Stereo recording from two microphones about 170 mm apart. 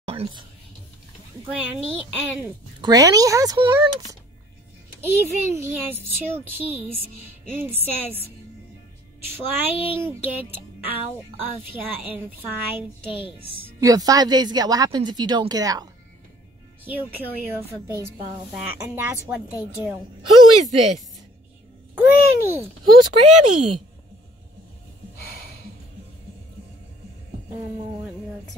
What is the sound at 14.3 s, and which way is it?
A woman's voice, 25° right (ahead or behind).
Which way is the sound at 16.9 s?
10° right (ahead or behind).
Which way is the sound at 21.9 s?
15° right (ahead or behind).